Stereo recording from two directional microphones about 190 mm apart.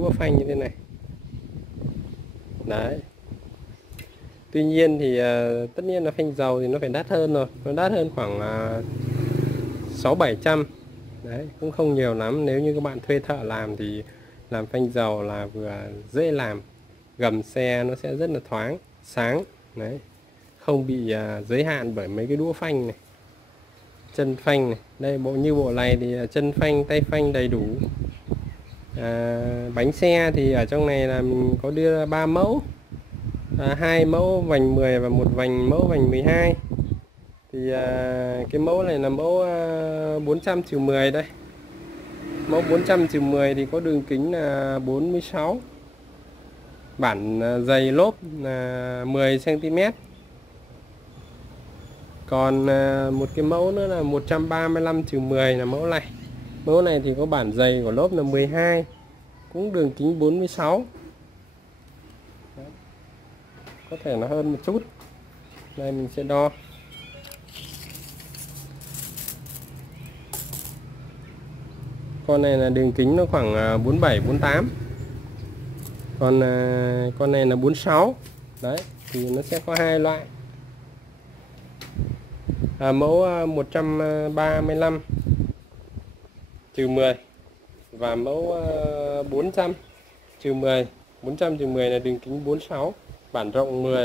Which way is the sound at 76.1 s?
25° right (ahead or behind).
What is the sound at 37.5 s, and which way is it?
Speech, 10° right (ahead or behind).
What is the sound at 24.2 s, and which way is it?
Speech, centre (ahead or behind).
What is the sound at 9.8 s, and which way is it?
Speech, centre (ahead or behind).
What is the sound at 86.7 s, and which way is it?
Speech, 5° right (ahead or behind).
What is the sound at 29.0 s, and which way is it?
Speech, centre (ahead or behind).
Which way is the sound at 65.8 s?
5° left (ahead or behind).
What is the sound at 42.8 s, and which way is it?
Speech, centre (ahead or behind).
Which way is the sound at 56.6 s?
20° right (ahead or behind).